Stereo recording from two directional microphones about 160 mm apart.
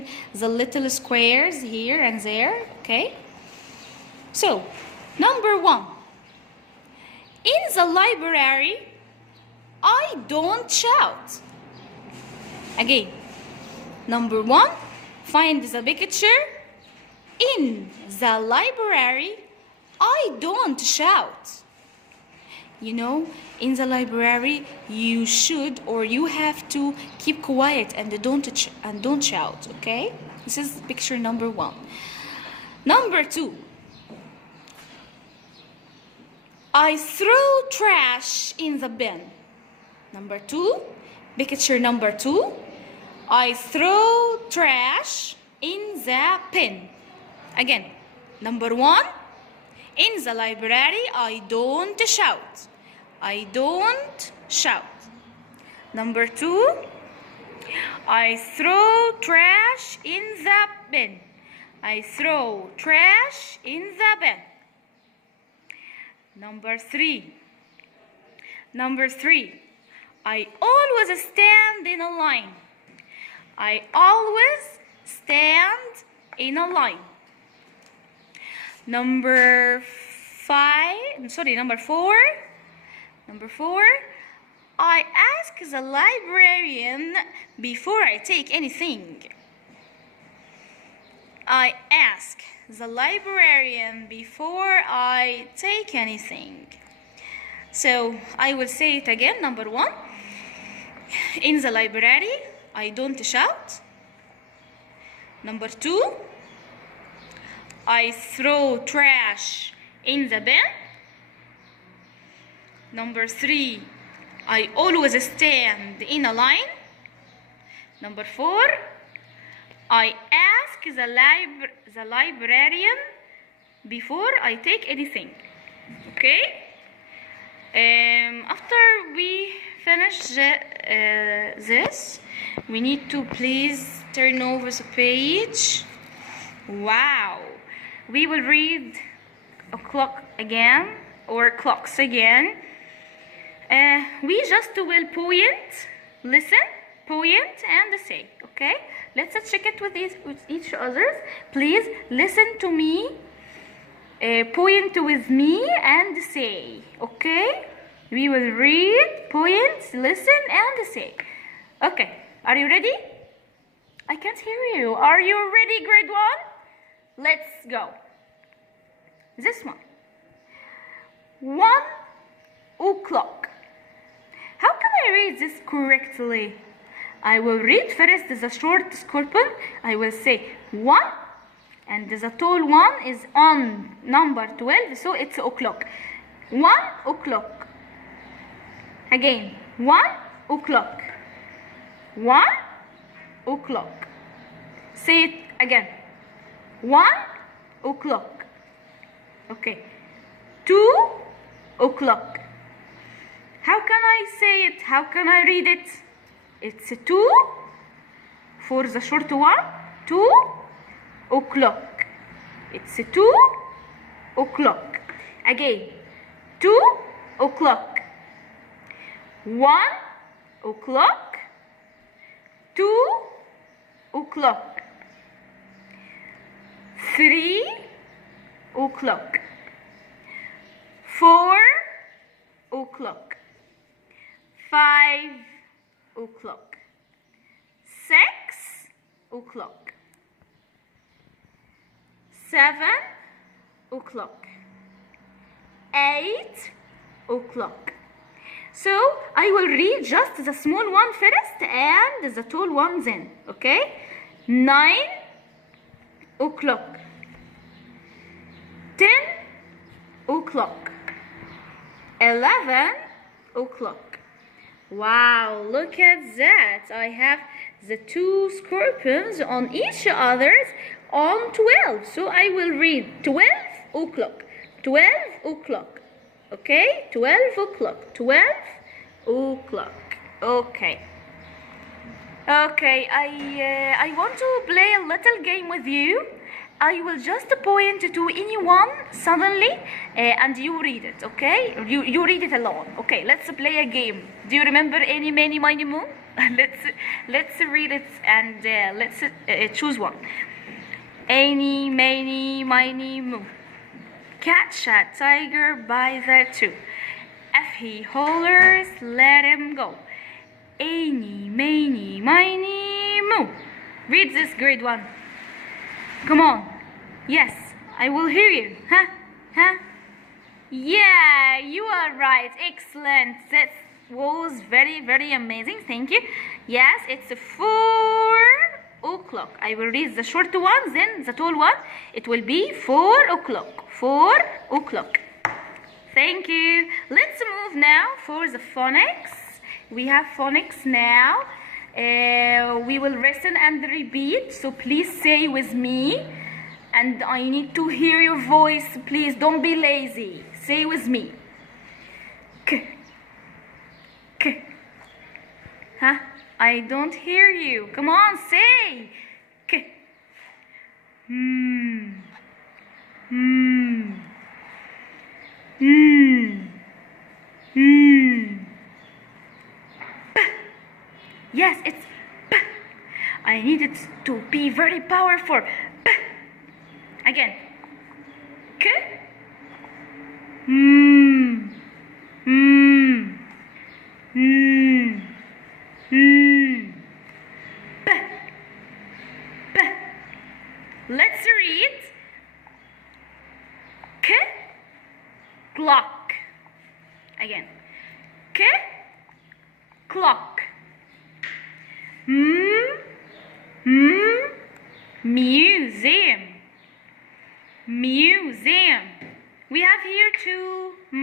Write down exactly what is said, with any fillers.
the little squares here and there, okay? So, number one. In the library, I don't shout. Again, number one, find the picture. In the library, I don't shout. You know, in the library, you should or you have to keep quiet and don't ch and don't shout, okay? This is picture number one. Number two. I throw trash in the bin. Number two, picture number two. I throw trash in the bin. Again, number one, in the library, I don't shout. I don't shout. Number two, I throw trash in the bin. I throw trash in the bin. Number three. Number three. I always stand in a line. I always stand in a line. Number five. Sorry, number four. Number four. I ask the librarian before I take anything. I ask the librarian before I take anything. So I will say it again. Number one, in the library, I don't shout. Number two, I throw trash in the bin. Number three, I always stand in a line. Number four, I ask the, libra the librarian before I take anything. Okay? Um, after we finish the, uh, this, we need to please turn over the page. Wow! We will read a clock again, or clocks again. Uh, we just will point, listen, point, and say. Okay? Let's check it with, these, with each other. Please listen to me, uh, point with me, and say. Okay? We will read, point, listen, and say. Okay. Are you ready? I can't hear you. Are you ready, grade one? Let's go. This one. One o'clock. How can I read this correctly? I will read first the short scorpion. I will say one, and the tall one is on number twelve, so it's o'clock. One o'clock. Again, one o'clock. One o'clock. Say it again. One o'clock. Okay. Two o'clock. How can I say it? How can I read it? It's two for the short one. Two o'clock. It's two o'clock. Again. Two o'clock. One o'clock. Two o'clock. Three o'clock. Four o'clock. Five o'clock. Six o'clock. Seven o'clock. Eight o'clock. So I will read just the small one first and the tall one then, okay? Nine o'clock. Ten o'clock. Eleven o'clock. Wow, look at that. I have the two scorpions on each other's on twelve. So I will read twelve o'clock. twelve o'clock. Okay? twelve o'clock. twelve o'clock. Okay. Okay, I uh, I want to play a little game with you. I will just point to anyone suddenly uh, and you read it, okay? You, you read it alone. Okay, let's play a game. Do you remember any, many, miny, moo? let's, let's read it and uh, let's uh, choose one. Any, many, miny, moo. Cat shot tiger by the two. If he hollers, let him go. Any, many, miny, moo. Read this, grade one. Come on. Yes, I will hear you. Huh? Huh? Yeah, you are right. Excellent. That was very, very amazing. Thank you. Yes, it's four o'clock. I will read the short one, then the tall one. It will be four o'clock. Four o'clock. Thank you. Let's move now for the phonics. We have phonics now. Uh, we will listen and repeat, so please say with me, and I need to hear your voice. Please don't be lazy. Say with me. K, k. Huh? I don't hear you. Come on, say. K. Hmm. Hmm. Hmm. Hmm. Yes, it's P. I need it to be very powerful. P. Again. K. Hmm. Hmm. Hmm. Hmm. P. P. Let's read. K. Clock. Again. K. Clock. Hmm. Hmm. Museum. Museum. We have here two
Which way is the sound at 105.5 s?
35° left (ahead or behind).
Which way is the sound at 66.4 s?
30° left (ahead or behind).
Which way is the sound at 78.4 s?
30° left (ahead or behind).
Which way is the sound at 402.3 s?
15° left (ahead or behind).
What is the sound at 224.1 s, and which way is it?
Speech, 20° left (ahead or behind).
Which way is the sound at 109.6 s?
20° left (ahead or behind).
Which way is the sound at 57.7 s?
35° left (ahead or behind).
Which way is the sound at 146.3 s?
25° left (ahead or behind).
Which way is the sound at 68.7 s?
30° left (ahead or behind).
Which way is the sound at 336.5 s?
Centre (ahead or behind).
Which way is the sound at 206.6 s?
20° left (ahead or behind).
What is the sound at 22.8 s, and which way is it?
Speech, 30° left (ahead or behind).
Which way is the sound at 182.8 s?
20° left (ahead or behind).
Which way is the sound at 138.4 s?
10° left (ahead or behind).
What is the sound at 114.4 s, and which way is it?
A woman's voice, 30° left (ahead or behind).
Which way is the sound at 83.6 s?
25° left (ahead or behind).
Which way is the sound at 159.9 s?
20° left (ahead or behind).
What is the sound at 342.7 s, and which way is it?
A woman's voice, 20° left (ahead or behind).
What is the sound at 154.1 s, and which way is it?
A woman's voice, 10° left (ahead or behind).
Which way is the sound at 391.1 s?
20° left (ahead or behind).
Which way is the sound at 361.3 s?
15° left (ahead or behind).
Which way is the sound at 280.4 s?
10° left (ahead or behind).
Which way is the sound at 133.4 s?
30° left (ahead or behind).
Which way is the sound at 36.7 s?
30° left (ahead or behind).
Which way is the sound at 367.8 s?
15° left (ahead or behind).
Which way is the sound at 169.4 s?
20° left (ahead or behind).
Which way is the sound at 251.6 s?
20° left (ahead or behind).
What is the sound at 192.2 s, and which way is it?
A woman's voice, 20° left (ahead or behind).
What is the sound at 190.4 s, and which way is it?
A woman's voice, 20° left (ahead or behind).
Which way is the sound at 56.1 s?
40° left (ahead or behind).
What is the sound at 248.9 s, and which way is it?
A woman's voice, 10° left (ahead or behind).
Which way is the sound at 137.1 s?
20° left (ahead or behind).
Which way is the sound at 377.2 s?
20° left (ahead or behind).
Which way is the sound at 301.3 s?
10° left (ahead or behind).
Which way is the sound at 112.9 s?
30° left (ahead or behind).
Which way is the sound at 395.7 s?
20° left (ahead or behind).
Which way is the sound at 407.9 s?
20° left (ahead or behind).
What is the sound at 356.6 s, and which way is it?
A woman's voice, 15° left (ahead or behind).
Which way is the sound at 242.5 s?
15° left (ahead or behind).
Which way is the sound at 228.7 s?
15° left (ahead or behind).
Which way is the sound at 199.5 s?
15° left (ahead or behind).